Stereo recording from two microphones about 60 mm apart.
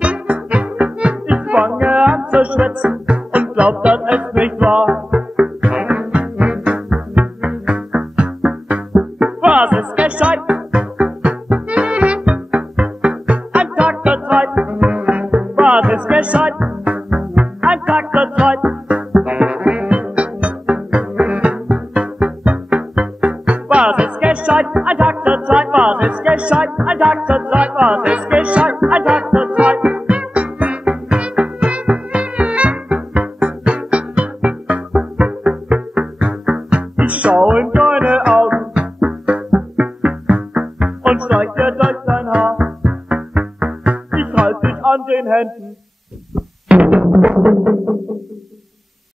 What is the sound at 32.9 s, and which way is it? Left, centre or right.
Music, right.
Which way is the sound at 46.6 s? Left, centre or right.
Right.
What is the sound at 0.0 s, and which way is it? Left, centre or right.
Music, right.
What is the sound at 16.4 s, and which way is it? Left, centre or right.
Music, centre.